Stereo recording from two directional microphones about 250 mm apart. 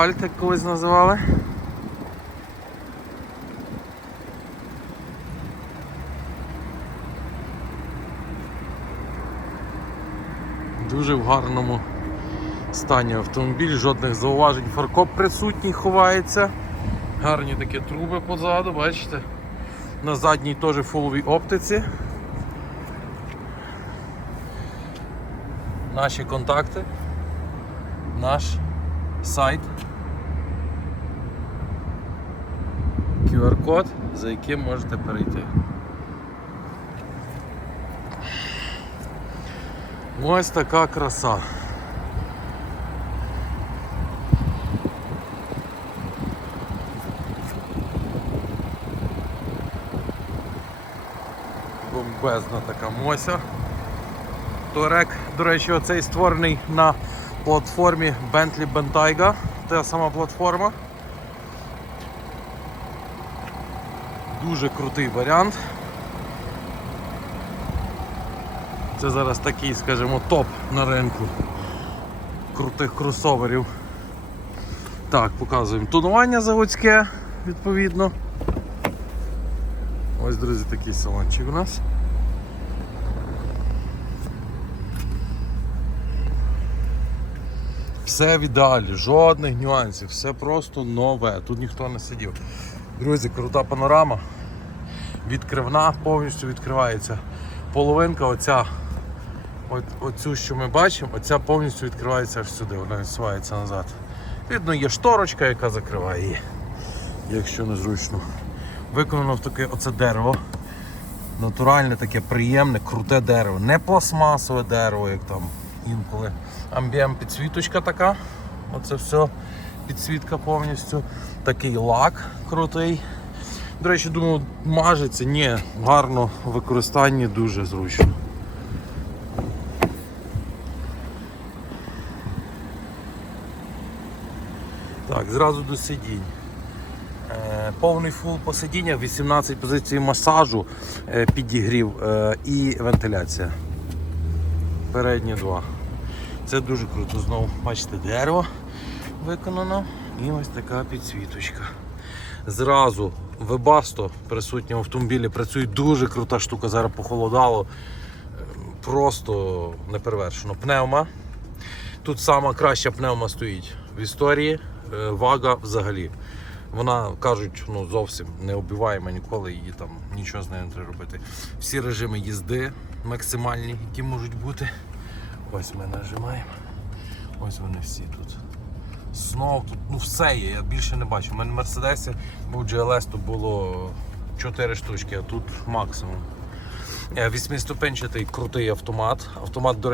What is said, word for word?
Альтик колись називали. Дуже в гарному стані автомобіль, жодних зауважень. Фаркоп присутній, ховається. Гарні такі труби позаду, бачите? На задній теж фуловій оптиці. Наші контакти, наш сайт, ку ар-код, за яким можете перейти. Ось така краса. Бомбезна така мося. Touareg, до речі, оцей створений на платформі Bentley Bentayga, та сама платформа. Дуже крутий варіант. Це зараз такий, скажімо, топ на ринку крутих кросоверів. Так, показуємо тонування заводське, відповідно. Ось, друзі, такий салончик у нас. Все в ідеалі, жодних нюансів, все просто нове, тут ніхто не сидів. Друзі, крута панорама, відкривна, повністю відкривається. Половинка оця, от, оцю, що ми бачимо, оця повністю відкривається аж сюди, вона відсувається назад. Видно, є шторочка, яка закриває її, якщо незручно. Виконано в таке оце дерево, натуральне таке приємне, круте дерево, не пластмасове дерево, як там інколи. Амбієнт підсвіточка така, оце все, підсвітка повністю, такий лак крутий. До речі, думаю, мажеться, ні, гарно в використанні, дуже зручно. Так, зразу до сидінь. Е, повний фул по сидіннях, вісімнадцять позицій масажу, е, підігрів е, і вентиляція. Передні два. Це дуже круто, знову, бачите, дерево виконано і ось така підсвіточка. Зразу Webasto присутні в автомобілі, працює дуже крута штука, зараз похолодало, просто неперевершено. Пневма, тут сама краща пневма стоїть в історії, вага взагалі. Вона, кажуть, ну, зовсім не оббиваємо ніколи, її там нічого з нею не треба робити. Всі режими їзди максимальні, які можуть бути. Ось ми нажимаємо. Ось вони всі тут. Знову тут, ну все є, я більше не бачу. У мене в Мерседесі був джі ел ес, то було чотири штучки, а тут максимум. Вісьмиступенчатий крутий автомат. Автомат, до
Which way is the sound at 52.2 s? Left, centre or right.
Centre.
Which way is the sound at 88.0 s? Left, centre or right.
Centre.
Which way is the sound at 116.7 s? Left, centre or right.
Centre.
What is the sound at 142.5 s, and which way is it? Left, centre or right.
Speech, centre.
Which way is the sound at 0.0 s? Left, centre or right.
Centre.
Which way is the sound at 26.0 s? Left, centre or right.
Centre.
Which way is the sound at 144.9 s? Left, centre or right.
Centre.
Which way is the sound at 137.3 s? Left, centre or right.
Centre.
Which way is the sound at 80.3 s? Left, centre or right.
Centre.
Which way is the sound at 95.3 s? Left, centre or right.
Centre.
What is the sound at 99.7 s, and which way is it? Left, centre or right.
Speech, centre.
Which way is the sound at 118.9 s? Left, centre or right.
Centre.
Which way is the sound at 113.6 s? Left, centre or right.
Centre.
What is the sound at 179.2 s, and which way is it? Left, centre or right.
Speech, centre.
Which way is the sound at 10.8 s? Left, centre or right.
Centre.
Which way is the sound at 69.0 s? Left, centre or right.
Centre.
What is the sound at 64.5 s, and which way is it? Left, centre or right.
Speech, centre.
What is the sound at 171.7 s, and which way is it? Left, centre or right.
Speech, centre.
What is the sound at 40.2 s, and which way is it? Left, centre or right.
Speech, centre.